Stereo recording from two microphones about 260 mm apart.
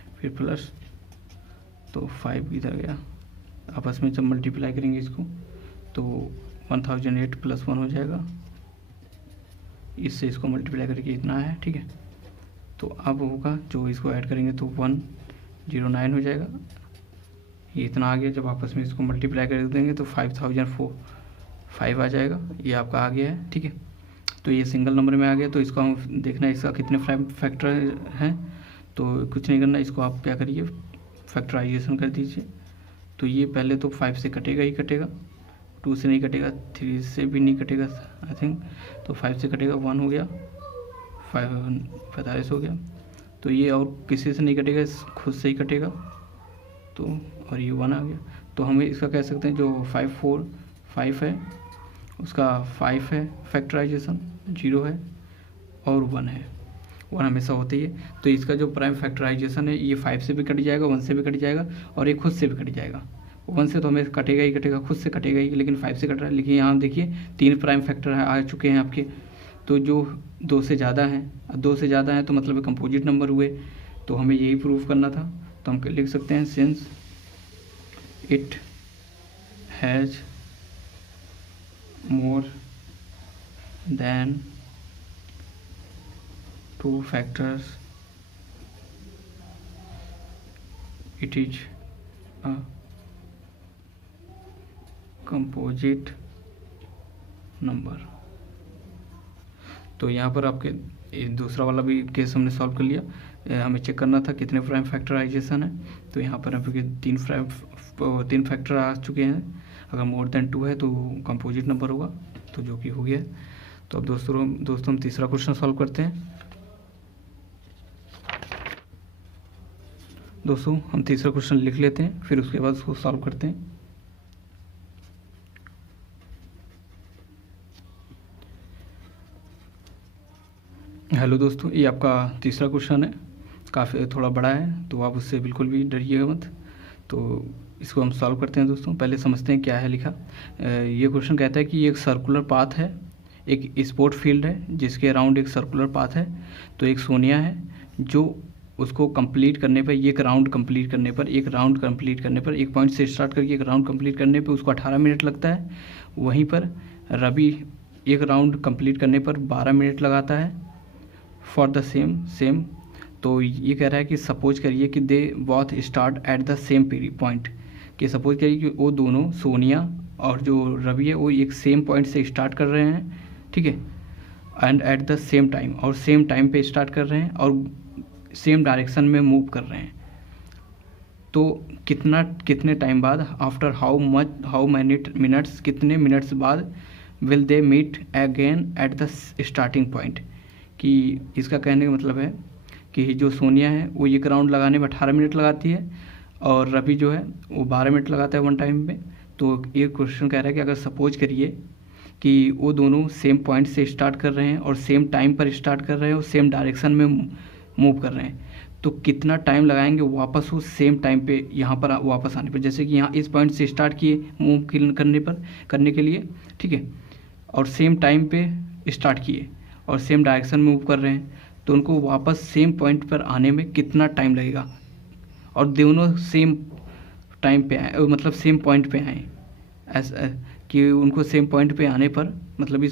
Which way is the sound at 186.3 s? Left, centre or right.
Right.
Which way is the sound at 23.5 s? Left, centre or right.
Right.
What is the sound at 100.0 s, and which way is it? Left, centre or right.
A man's voice, right.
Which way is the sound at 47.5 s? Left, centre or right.
Right.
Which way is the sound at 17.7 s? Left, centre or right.
Right.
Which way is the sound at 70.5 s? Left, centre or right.
Right.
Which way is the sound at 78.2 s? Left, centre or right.
Right.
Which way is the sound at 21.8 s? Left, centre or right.
Right.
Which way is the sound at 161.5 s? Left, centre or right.
Right.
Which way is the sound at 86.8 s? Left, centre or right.
Right.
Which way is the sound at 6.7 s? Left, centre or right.
Right.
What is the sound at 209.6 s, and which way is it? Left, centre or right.
A man's voice, right.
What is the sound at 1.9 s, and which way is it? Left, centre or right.
Speech, right.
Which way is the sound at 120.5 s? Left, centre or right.
Right.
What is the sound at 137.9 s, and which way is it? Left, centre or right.
A man's voice, right.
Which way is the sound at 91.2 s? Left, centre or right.
Right.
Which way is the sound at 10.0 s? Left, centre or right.
Right.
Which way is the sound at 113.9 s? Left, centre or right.
Right.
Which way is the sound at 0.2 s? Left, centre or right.
Right.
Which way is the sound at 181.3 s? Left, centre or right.
Right.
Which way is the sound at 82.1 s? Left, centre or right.
Right.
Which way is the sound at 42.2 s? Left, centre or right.
Right.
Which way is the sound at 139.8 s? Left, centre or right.
Right.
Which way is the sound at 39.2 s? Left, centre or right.
Right.